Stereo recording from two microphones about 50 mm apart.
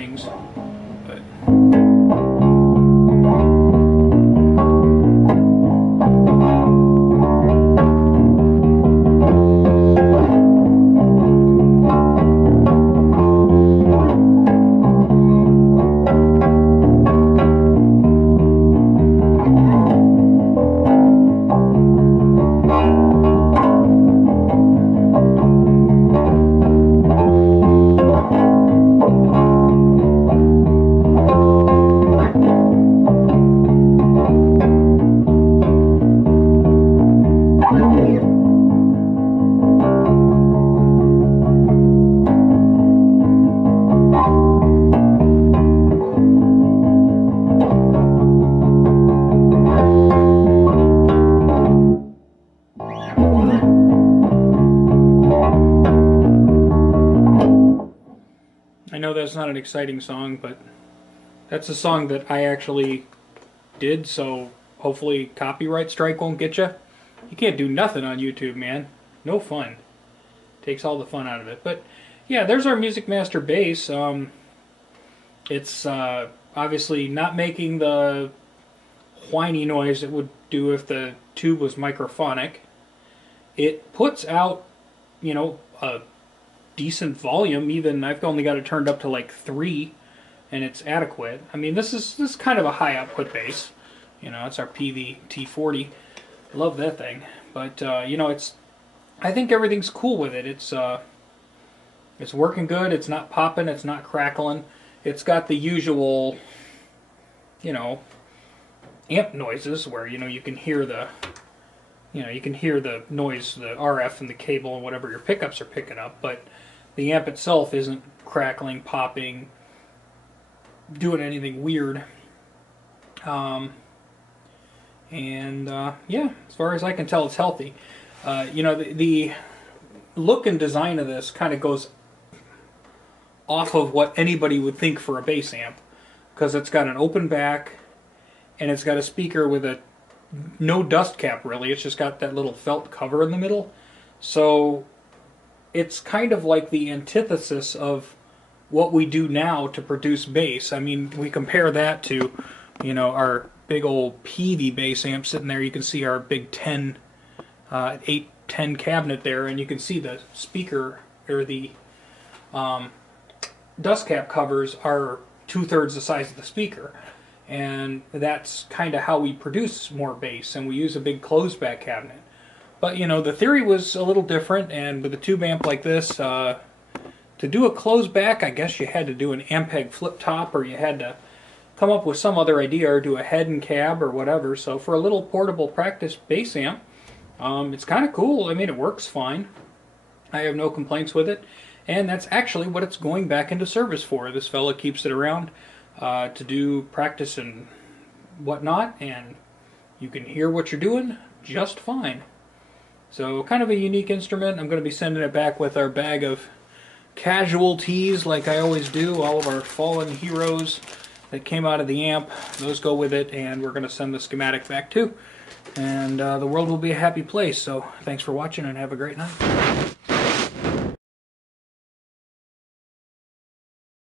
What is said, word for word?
things, but I know that's not an exciting song, but that's a song that I actually did, so hopefully copyright strike won't get you. You can't do nothing on YouTube, man. No fun. Takes all the fun out of it. But yeah, there's our Music Master bass. Um, it's uh, obviously not making the whiny noise it would do if the tube was microphonic. It puts out, you know, a decent volume. Even I've only got it turned up to like three, and it's adequate. I mean, this is this is kind of a high output bass. You know, it's our P V T forty. Love that thing. But uh, you know, it's I think everything's cool with it. It's uh, it's working good. It's not popping. It's not crackling. It's got the usual, you know, amp noises where you know you can hear the, you know, you can hear the noise, the R F and the cable and whatever your pickups are picking up. But the amp itself isn't crackling, popping, doing anything weird. Um, and uh, yeah, as far as I can tell, it's healthy. Uh, you know, the, the look and design of this kind of goes off of what anybody would think for a bass amp, because it's got an open back and it's got a speaker with a no dust cap really. It's just got that little felt cover in the middle. So it's kind of like the antithesis of what we do now to produce bass. I mean, we compare that to, you know, our big old P V bass amp sitting there. You can see our big ten, uh, eight ten cabinet there, and you can see the speaker, or the um, dust cap covers are two-thirds the size of the speaker. And that's kind of how we produce more bass, and we use a big closed back cabinet. But, you know, the theory was a little different, and with a tube amp like this, uh, to do a closed back, I guess you had to do an Ampeg flip top, or you had to come up with some other idea, or do a head and cab, or whatever. So for a little portable practice bass amp, um, it's kind of cool. I mean, it works fine. I have no complaints with it. And that's actually what it's going back into service for. This fella keeps it around uh, to do practice and whatnot, and you can hear what you're doing just fine. So kind of a unique instrument. I'm going to be sending it back with our bag of casualties like I always do. All of our fallen heroes that came out of the amp, those go with it, and we're going to send the schematic back too. And uh, the world will be a happy place. So thanks for watching and have a great night.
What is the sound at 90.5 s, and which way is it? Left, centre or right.
Speech, centre.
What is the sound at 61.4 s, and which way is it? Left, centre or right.
Speech, left.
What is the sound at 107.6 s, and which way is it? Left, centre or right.
Speech, centre.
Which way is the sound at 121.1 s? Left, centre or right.
Centre.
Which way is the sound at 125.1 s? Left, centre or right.
Centre.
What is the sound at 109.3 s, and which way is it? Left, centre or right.
Speech, centre.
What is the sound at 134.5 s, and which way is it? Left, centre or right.
Speech, left.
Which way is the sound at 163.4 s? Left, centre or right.
Left.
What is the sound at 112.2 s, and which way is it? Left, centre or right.
Speech, centre.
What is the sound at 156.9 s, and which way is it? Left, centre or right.
Speech, left.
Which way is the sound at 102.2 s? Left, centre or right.
Left.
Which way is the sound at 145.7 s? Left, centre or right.
Centre.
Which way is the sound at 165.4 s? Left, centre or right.
Left.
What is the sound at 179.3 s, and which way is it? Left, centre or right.
Speech, left.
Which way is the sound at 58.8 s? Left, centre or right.
Left.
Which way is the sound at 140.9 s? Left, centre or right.
Left.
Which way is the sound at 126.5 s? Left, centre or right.
Left.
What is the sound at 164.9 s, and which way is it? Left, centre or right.
Speech, centre.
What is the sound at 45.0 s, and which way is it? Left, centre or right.
Music, centre.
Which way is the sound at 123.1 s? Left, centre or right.
Centre.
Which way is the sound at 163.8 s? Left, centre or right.
Centre.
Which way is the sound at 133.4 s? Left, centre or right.
Left.